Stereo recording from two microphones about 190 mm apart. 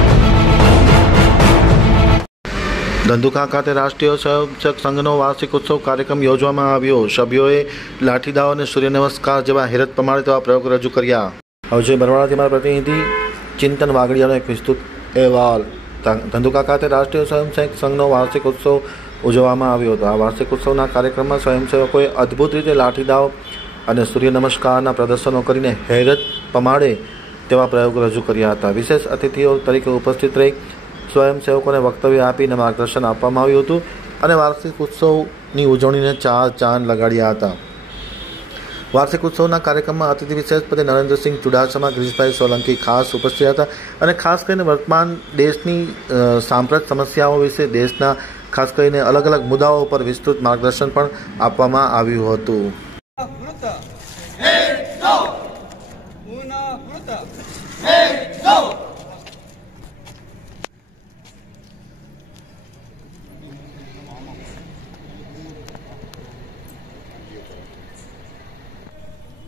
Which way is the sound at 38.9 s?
15° right (ahead or behind).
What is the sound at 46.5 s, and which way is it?
Speech, 15° right (ahead or behind).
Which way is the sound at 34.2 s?
15° right (ahead or behind).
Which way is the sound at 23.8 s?
5° right (ahead or behind).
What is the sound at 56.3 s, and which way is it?
Vehicle, 35° left (ahead or behind).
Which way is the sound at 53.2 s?
35° left (ahead or behind).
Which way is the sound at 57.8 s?
5° right (ahead or behind).